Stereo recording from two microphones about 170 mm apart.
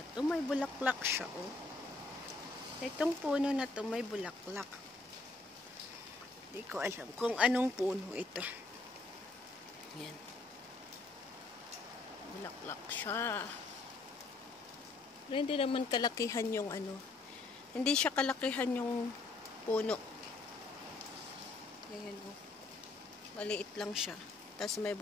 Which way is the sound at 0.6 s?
10° right (ahead or behind).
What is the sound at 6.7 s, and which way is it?
Speech, 15° right (ahead or behind).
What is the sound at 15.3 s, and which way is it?
Speech, 30° left (ahead or behind).